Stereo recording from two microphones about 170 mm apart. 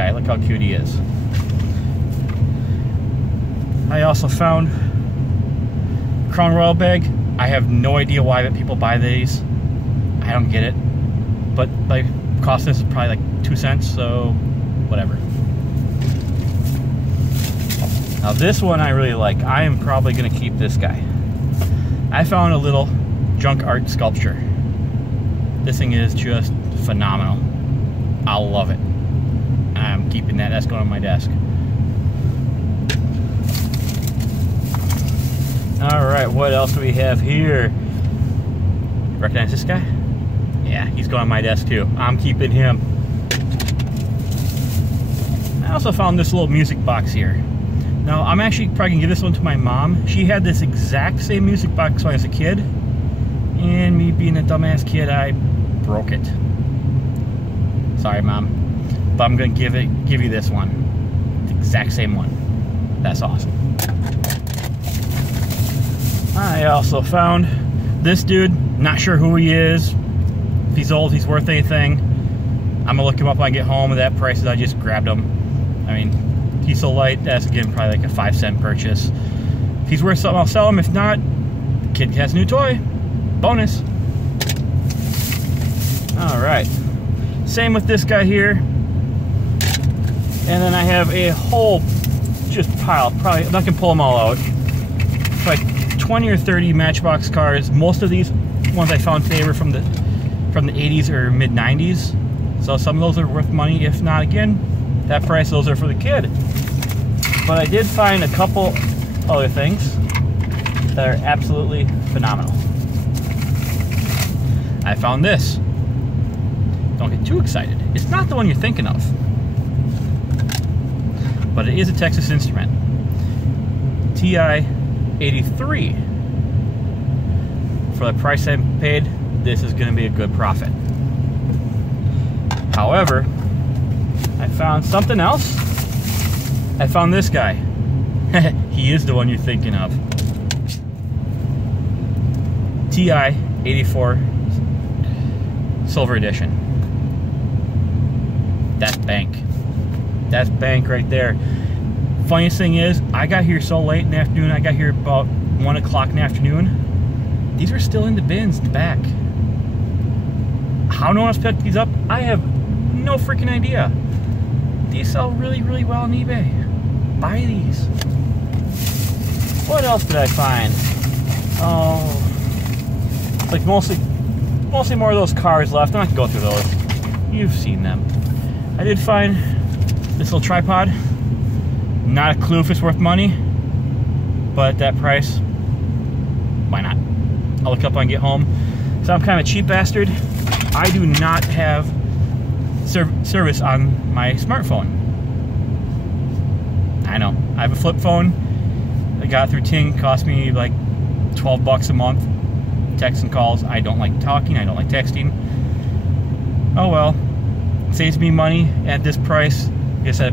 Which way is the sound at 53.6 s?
5° right (ahead or behind).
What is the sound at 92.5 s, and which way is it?
Speech, 10° left (ahead or behind).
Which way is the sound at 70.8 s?
10° right (ahead or behind).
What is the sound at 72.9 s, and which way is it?
Speech, 10° right (ahead or behind).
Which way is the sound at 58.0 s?
10° right (ahead or behind).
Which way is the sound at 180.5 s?
5° right (ahead or behind).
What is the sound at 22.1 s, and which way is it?
Speech, centre (ahead or behind).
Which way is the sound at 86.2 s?
15° left (ahead or behind).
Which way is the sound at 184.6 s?
5° right (ahead or behind).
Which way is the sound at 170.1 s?
15° left (ahead or behind).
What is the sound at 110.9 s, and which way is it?
Speech, 10° left (ahead or behind).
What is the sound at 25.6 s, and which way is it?
Speech, 5° right (ahead or behind).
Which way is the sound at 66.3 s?
5° left (ahead or behind).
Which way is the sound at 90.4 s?
20° left (ahead or behind).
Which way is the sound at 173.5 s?
15° left (ahead or behind).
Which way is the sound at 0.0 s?
10° left (ahead or behind).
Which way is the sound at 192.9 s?
5° right (ahead or behind).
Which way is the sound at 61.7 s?
10° right (ahead or behind).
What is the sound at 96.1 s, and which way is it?
Speech, centre (ahead or behind).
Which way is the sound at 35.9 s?
10° left (ahead or behind).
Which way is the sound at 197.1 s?
10° right (ahead or behind).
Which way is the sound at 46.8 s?
Centre (ahead or behind).